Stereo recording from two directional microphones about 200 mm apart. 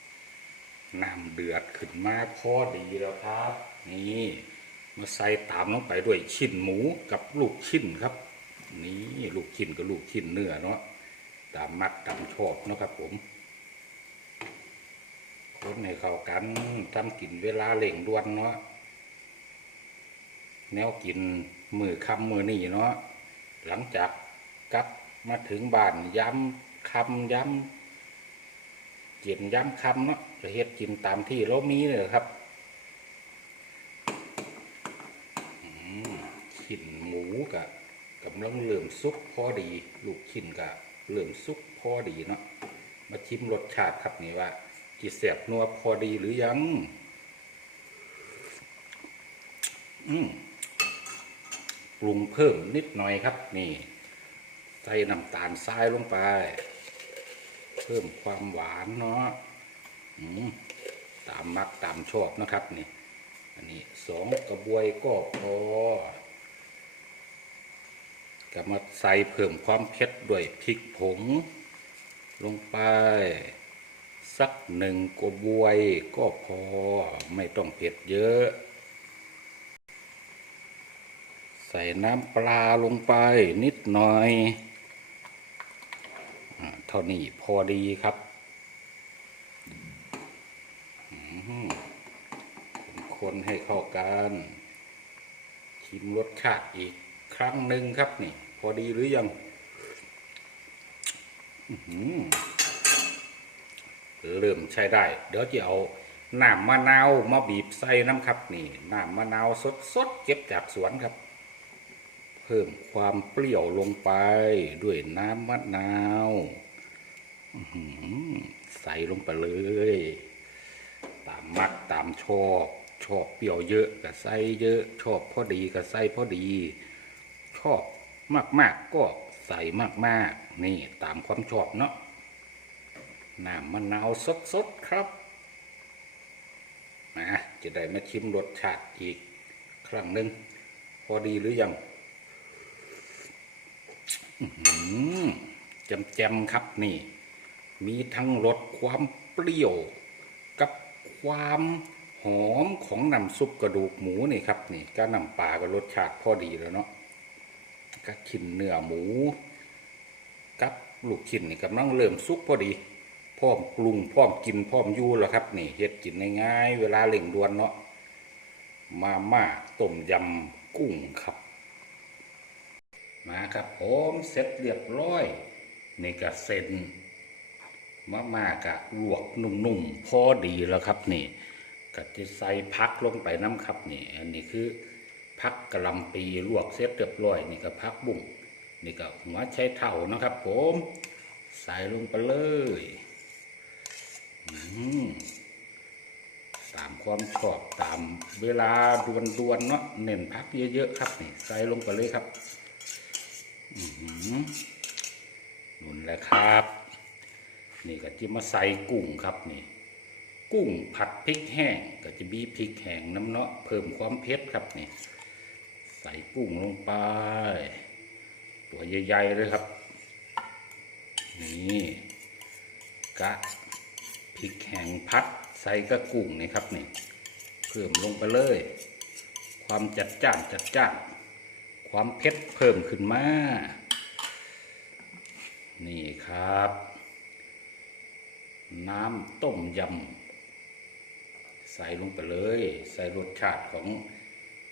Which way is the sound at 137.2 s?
60° right (ahead or behind).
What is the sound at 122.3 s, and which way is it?
Speech, 65° right (ahead or behind).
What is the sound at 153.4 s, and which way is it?
Speech, 55° right (ahead or behind).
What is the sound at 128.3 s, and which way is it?
Speech, 60° right (ahead or behind).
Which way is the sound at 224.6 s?
60° left (ahead or behind).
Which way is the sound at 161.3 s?
55° right (ahead or behind).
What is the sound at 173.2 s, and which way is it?
Speech, 55° left (ahead or behind).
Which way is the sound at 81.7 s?
40° right (ahead or behind).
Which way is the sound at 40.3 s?
55° right (ahead or behind).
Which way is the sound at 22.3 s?
60° right (ahead or behind).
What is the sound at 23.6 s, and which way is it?
Speech, 50° right (ahead or behind).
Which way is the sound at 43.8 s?
60° right (ahead or behind).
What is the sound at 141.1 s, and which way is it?
Speech, 55° right (ahead or behind).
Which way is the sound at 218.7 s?
60° left (ahead or behind).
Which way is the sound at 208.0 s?
55° left (ahead or behind).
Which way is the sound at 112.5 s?
55° right (ahead or behind).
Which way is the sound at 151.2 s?
60° right (ahead or behind).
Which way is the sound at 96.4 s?
60° right (ahead or behind).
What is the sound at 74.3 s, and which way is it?
A man's voice, 55° right (ahead or behind).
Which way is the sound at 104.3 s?
50° right (ahead or behind).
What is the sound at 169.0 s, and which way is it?
Speech, 55° right (ahead or behind).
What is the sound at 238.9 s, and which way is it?
Speech, 55° left (ahead or behind).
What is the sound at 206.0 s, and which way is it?
Speech, 55° left (ahead or behind).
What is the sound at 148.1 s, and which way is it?
Speech, 60° right (ahead or behind).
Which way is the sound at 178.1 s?
60° left (ahead or behind).